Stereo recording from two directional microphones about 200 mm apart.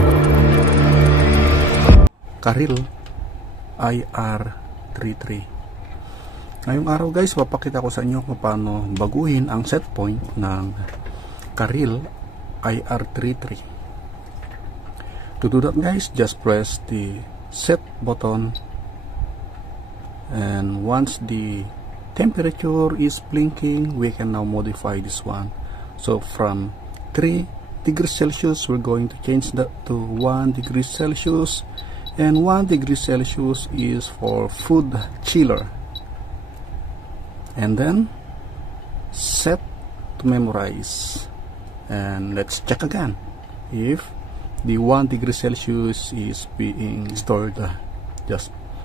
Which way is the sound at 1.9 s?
10° right (ahead or behind).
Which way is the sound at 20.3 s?
20° right (ahead or behind).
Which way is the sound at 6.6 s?
15° right (ahead or behind).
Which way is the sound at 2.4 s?
20° right (ahead or behind).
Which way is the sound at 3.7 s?
15° right (ahead or behind).